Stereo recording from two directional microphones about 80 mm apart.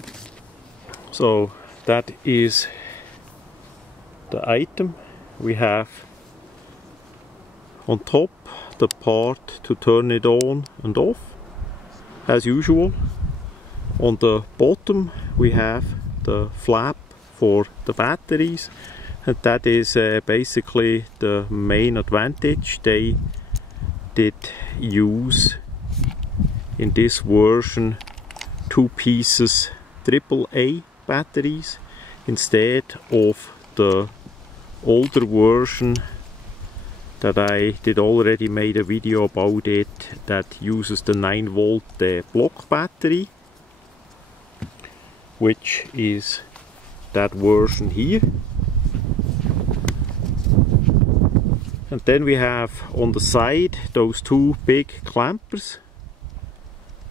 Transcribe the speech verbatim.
So that is the item. We have on top the part to turn it on and off as usual. On the bottom we have the flap for the batteries, and that is uh, basically the main advantage they did use in this version. Two pieces triple A batteries instead of the older version that I did already made a video about it, that uses the nine volt uh, block battery, which is that version here. And then we have on the side those two big clampers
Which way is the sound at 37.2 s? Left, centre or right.
Left.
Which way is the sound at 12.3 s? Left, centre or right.
Left.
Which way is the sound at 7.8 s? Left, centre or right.
Left.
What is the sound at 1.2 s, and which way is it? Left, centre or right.
Speech, left.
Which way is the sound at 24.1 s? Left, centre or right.
Left.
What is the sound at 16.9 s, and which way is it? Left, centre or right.
Speech, left.